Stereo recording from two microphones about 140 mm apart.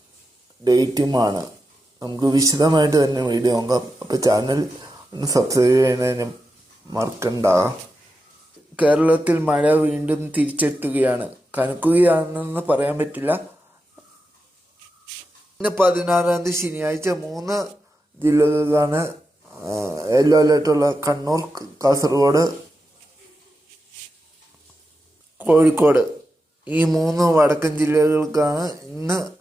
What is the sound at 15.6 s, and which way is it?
A man's voice, 15° right (ahead or behind).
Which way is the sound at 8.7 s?
10° right (ahead or behind).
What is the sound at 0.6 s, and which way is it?
Speech, 25° right (ahead or behind).